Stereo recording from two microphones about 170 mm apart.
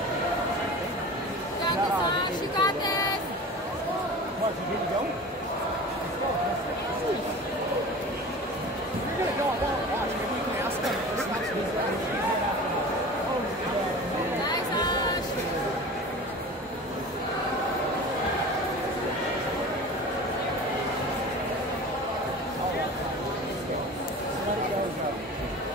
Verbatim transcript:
She got this. What, you didn't go? You're going to go on one watch. Maybe you can ask them. This house is right after. Oh, nice, Ash. Let it go, bro.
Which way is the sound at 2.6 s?
25° left (ahead or behind).